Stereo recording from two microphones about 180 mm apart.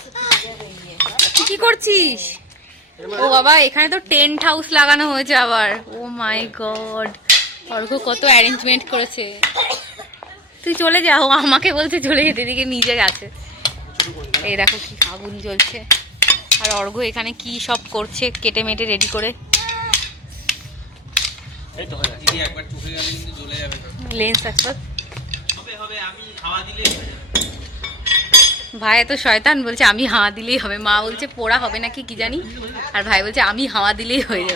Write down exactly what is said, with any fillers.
কি করছিস? ও বাবা, এখানে তো টেন্ট হাউস লাগানো হয়েছে আবার। ও মাই গড, অর্ঘ্য কত অ্যারেঞ্জমেন্ট করেছে। তুই চলে যাও, আমাকে বলছে চলে যেতে, দিকে নিজে গেছে। এই দেখো কি আগুন জ্বলছে, আর অর্ঘ্য এখানে কি সব করছে, কেটে মেটে রেডি করে। লেন্স একবার ভাই তো শয়তান, বলছে আমি হাওয়া দিলেই হবে। মা বলছে পোড়া হবে নাকি কি জানি, আর ভাই বলছে আমি হাওয়া দিলেই হয়ে যাবে।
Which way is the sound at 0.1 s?
40° left (ahead or behind).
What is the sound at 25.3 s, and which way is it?
Mechanisms, 45° right (ahead or behind).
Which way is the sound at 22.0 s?
5° right (ahead or behind).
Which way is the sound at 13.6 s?
25° left (ahead or behind).